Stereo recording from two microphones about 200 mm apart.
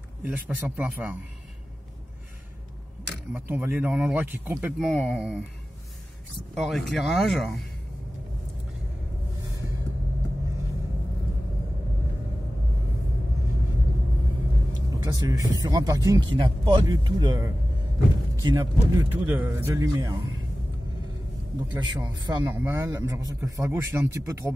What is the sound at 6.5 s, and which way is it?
Speech, centre (ahead or behind).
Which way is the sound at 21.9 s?
20° right (ahead or behind).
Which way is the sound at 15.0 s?
20° right (ahead or behind).